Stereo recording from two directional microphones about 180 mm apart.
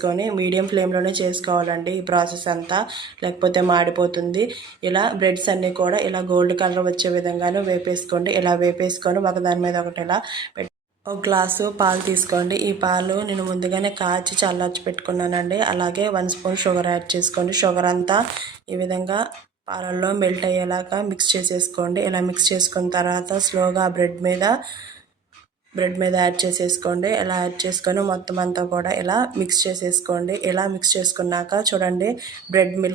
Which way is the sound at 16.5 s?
25° right (ahead or behind).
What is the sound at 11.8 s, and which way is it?
Speech, 25° right (ahead or behind).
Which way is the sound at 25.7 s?
25° right (ahead or behind).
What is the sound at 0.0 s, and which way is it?
Speech, 25° right (ahead or behind).